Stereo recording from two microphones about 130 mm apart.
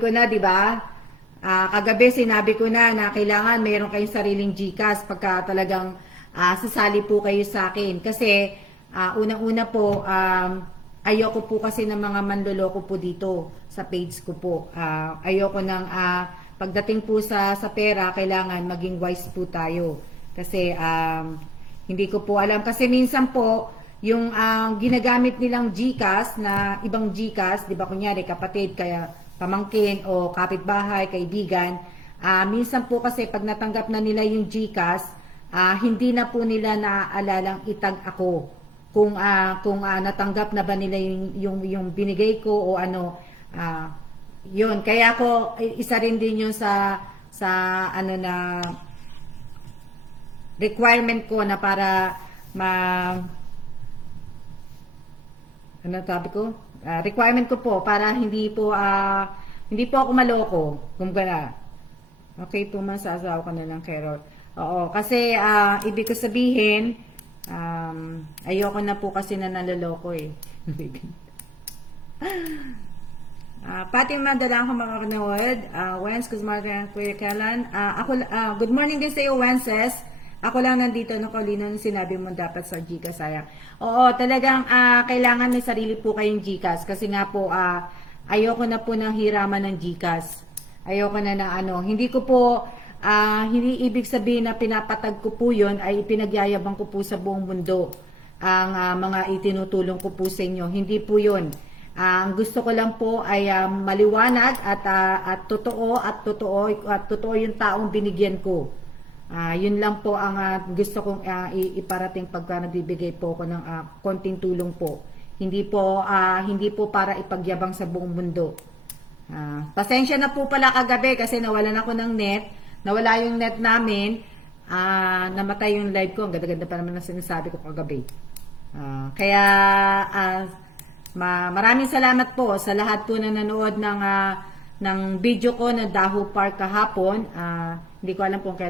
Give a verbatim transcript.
ko na, di ba? Uh, kagabi sinabi ko na na kailangan mayroon kayong sariling GCash pagka talagang uh, sasali po kayo sa akin. Kasi uh, unang-una po, um, ayoko po kasi ng mga manloloko po dito sa page ko po. Uh, ayoko ng uh, pagdating po sa, sa pera, kailangan maging wise po tayo. Kasi um, hindi ko po alam. Kasi minsan po, yung uh, ginagamit nilang GCash na ibang GCash, di ba kunyari kapatid, kaya pamangkin o kapitbahay, kaibigan, uh, minsan po kasi pag natanggap na nila yung GCash, uh, hindi na po nila naaalalang itag ako kung uh, kung uh, natanggap na ba nila yung, yung, yung binigay ko o ano, uh, yun. Kaya ko, isa rin din yun sa, sa ano na requirement ko na para ma ano sabi ko? Uh, requirement ko po para hindi po uh, hindi po ako maloko kung gana. Okay, two months asawa ko na lang Carol. Oo, kasi uh, ibig ko sabihin um, ayoko na po kasi na naloloko eh. uh, Pati madalang ako makakanood. Uh, Wens, good morning, Kuya Kailan. Uh, ako, uh, good morning din sa iyo, Wences. Ako lang nandito, no, Colino, sinabi mo dapat sa GCash, sayang. Oo, talagang uh, kailangan may sarili po kayong GCash. Kasi nga po, uh, ayoko na po ng hiraman ng GCash. Ayoko na ng ano. Hindi ko po, uh, hindi ibig sabihin na pinapatag ko po yun, ay pinagyayabang ko po sa buong mundo ang uh, mga itinutulong ko po sa inyo. Hindi po yun. Uh, ang gusto ko lang po ay uh, maliwanag at, uh, at totoo at totoo at totoo yung taong binigyan ko. Uh, yun lang po ang uh, gusto kong uh, iparating pagka nagbibigay po ako ng uh, konting tulong po. Hindi po uh, hindi po para ipagyabang sa buong mundo. Uh, pasensya na po pala kagabi kasi nawalan ako ng net. Nawala yung net namin. Uh, namatay yung live ko. Ang ganda-ganda pa naman na sinasabi ko kagabi. Uh, kaya uh, ma maraming salamat po sa lahat po na nanood ng, uh, ng video ko na Daho Park kahapon. Uh, hindi ko alam kung kailan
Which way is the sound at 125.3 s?
40° left (ahead or behind).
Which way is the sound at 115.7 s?
5° left (ahead or behind).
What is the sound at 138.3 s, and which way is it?
A woman's voice, 5° left (ahead or behind).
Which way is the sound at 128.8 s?
Centre (ahead or behind).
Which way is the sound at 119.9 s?
Centre (ahead or behind).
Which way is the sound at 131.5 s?
Centre (ahead or behind).